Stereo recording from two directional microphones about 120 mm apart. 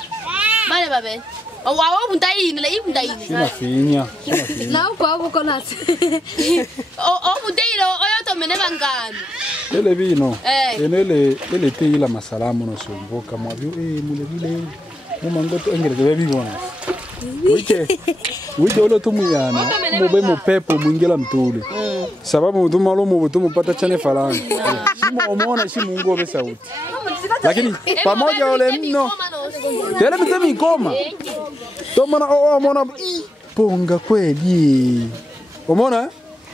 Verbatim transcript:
Vale babe. Wa wa punta yini la ipunda yini. Sinafinya. Na kwa coconut. O o mudelo oyoto mene bangani. Ele bino. Enele ele teyila masalamu no somboka mwabyo eh mulebile. Mumangoto engere bebi bona. Wike. Wike olo tumuyana. Mobe mo pepo mwingela mtule. Sababu mtumalo mo butumu pata chane falanga. Shimo omona shimu ngobe sauti. Lakini pamoja ole mno. Tele mtemi koma. Tomana o omona ponga kweli. Omona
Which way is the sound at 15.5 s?
5° right (ahead or behind).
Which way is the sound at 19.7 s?
15° right (ahead or behind).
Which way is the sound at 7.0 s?
10° left (ahead or behind).